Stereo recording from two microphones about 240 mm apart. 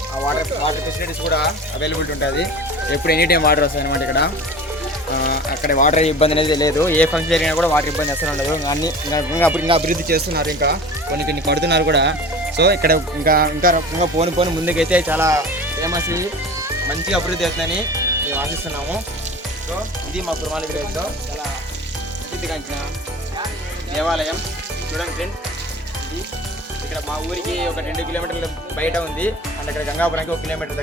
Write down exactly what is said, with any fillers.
Water water facilities కూడా availability ఉంటుంది. ఎప్పుడు ఎనీ టైం వాటర్ వస్తుంది అనమాట. ఇక్కడ అక్కడ వాటర్ ఇబ్బంది అనేది లేదు. ఏ ఫంక్షన్ జరిగినా కూడా వాటర్ ఇబ్బంది అసలు ఉండదు. అన్ని ఇంకా ఇంకా అభివృద్ధి చేస్తున్నారు, ఇంకా కొన్ని కొన్ని కడుతున్నారు కూడా. సో ఇక్కడ ఇంకా ఇంకా ఇంకా పోని పోని ముందుకైతే చాలా ఫేమస్, మంచిగా అభివృద్ధి అవుతుందని మేము ఆశిస్తున్నాము. సో ఇది మా కుర్మాల విలేజ్లో చాలా అభివృద్ధిగాంచిన దేవాలయం. చూడండి ఫ్రెండ్, ఇది ఇక్కడ మా ఊరికి ఒక రెండు కిలోమీటర్ల బయట ఉంది. అంటే ఇక్కడ గంగాపురానికి ఒక కిలోమీటర్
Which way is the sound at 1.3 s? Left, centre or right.
Left.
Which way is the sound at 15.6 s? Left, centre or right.
Centre.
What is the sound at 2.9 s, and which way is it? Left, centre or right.
Speech, left.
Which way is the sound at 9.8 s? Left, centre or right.
Right.